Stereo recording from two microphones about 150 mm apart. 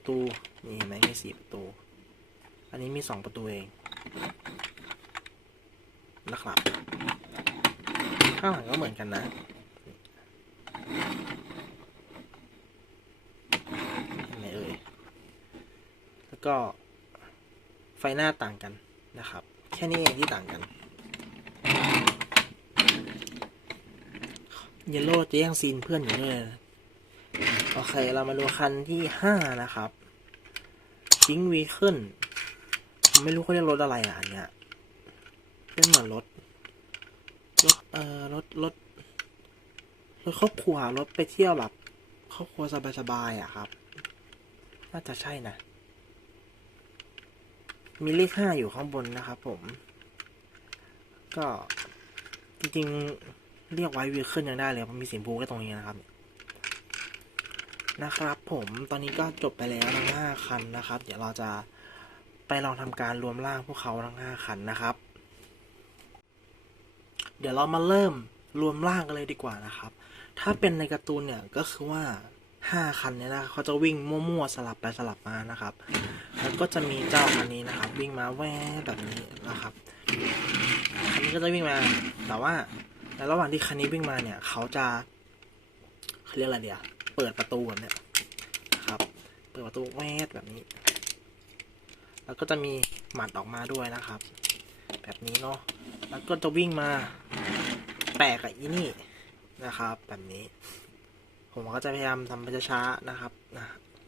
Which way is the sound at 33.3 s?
15° right (ahead or behind).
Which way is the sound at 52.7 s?
10° right (ahead or behind).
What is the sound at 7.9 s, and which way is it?
Cash register, centre (ahead or behind).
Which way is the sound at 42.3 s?
35° right (ahead or behind).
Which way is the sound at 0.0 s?
15° right (ahead or behind).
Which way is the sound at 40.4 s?
20° right (ahead or behind).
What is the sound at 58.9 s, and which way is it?
Speech, 40° right (ahead or behind).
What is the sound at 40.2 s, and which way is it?
Speech, 40° right (ahead or behind).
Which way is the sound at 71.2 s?
35° right (ahead or behind).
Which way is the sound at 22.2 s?
10° left (ahead or behind).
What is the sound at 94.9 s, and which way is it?
Speech, 20° right (ahead or behind).